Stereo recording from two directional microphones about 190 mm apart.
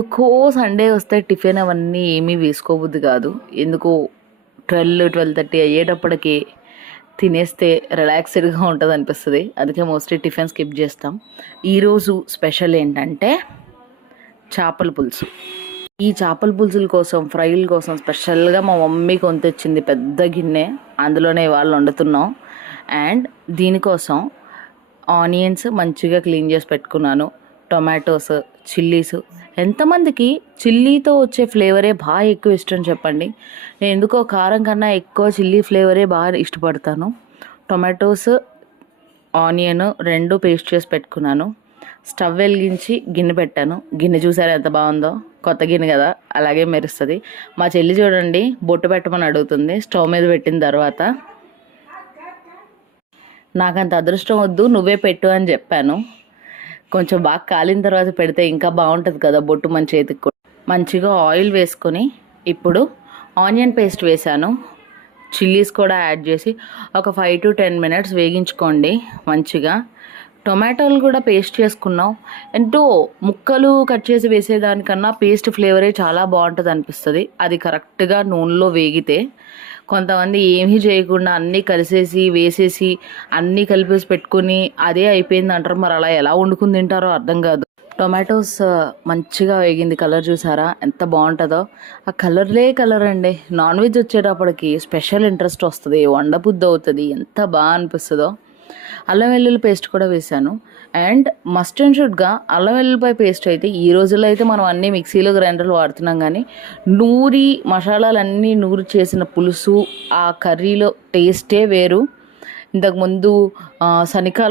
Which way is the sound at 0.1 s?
45° right (ahead or behind).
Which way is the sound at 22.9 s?
50° right (ahead or behind).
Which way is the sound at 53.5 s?
40° right (ahead or behind).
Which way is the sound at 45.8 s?
45° right (ahead or behind).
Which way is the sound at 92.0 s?
45° right (ahead or behind).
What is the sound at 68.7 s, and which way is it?
Speech, 50° right (ahead or behind).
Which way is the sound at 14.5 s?
50° right (ahead or behind).